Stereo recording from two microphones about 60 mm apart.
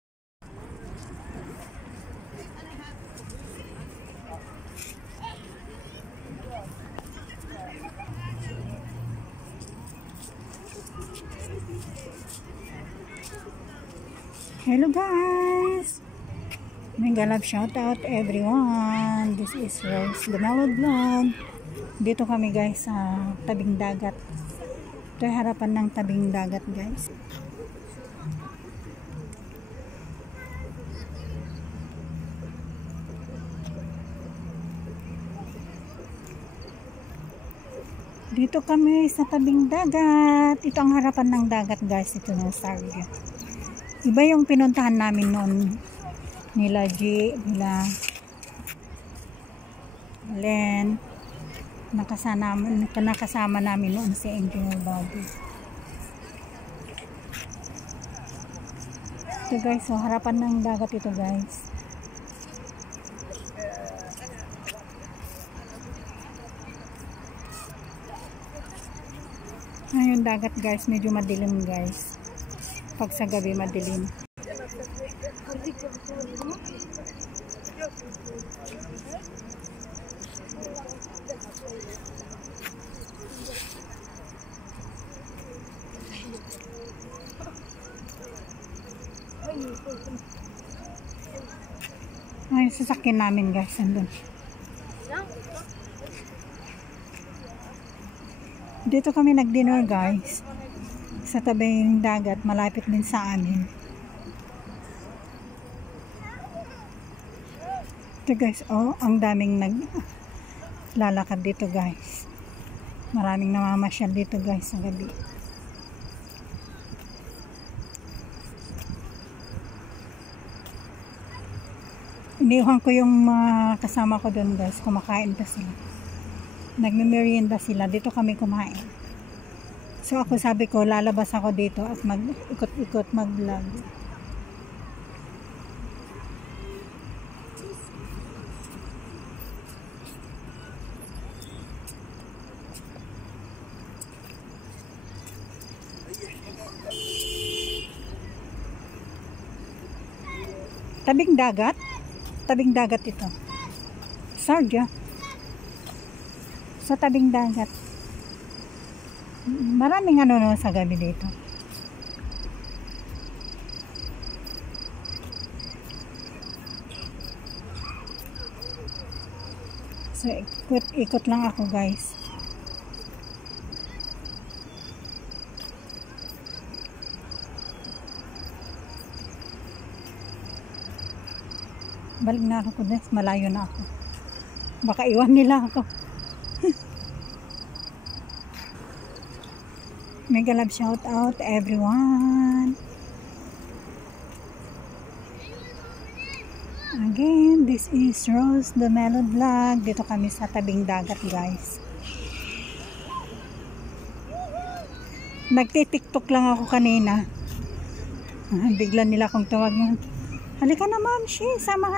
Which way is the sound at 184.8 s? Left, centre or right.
Left.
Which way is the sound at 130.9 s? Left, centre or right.
Centre.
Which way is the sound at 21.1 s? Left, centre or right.
Centre.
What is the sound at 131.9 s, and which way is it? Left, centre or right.
Speech, centre.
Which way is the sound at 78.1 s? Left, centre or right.
Centre.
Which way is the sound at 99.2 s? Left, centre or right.
Centre.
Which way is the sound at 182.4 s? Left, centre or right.
Left.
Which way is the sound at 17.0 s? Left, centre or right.
Centre.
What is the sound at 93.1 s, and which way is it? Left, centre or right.
A woman's voice, left.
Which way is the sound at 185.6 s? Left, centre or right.
Left.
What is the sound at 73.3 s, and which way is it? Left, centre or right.
Speech, left.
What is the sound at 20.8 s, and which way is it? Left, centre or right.
Speech, left.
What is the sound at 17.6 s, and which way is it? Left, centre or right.
Speech, centre.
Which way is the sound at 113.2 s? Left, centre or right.
Left.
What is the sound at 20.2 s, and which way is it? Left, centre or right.
Speech, centre.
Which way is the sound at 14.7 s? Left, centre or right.
Centre.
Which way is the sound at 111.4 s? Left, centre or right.
Centre.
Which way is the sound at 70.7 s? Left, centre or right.
Left.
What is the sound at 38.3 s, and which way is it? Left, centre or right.
Speech, centre.